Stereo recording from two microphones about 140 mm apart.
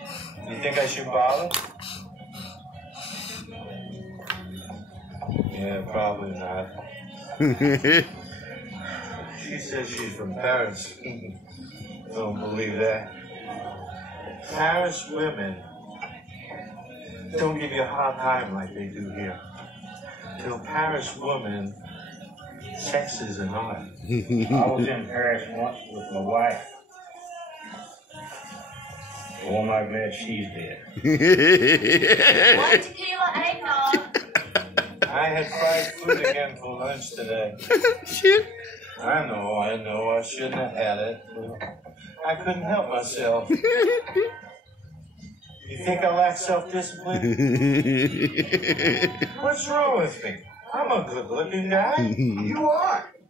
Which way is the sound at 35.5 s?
15° left (ahead or behind).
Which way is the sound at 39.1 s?
5° right (ahead or behind).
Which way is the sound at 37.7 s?
15° left (ahead or behind).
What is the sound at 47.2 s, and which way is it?
Music, 20° left (ahead or behind).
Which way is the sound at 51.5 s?
5° right (ahead or behind).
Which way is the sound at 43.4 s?
20° left (ahead or behind).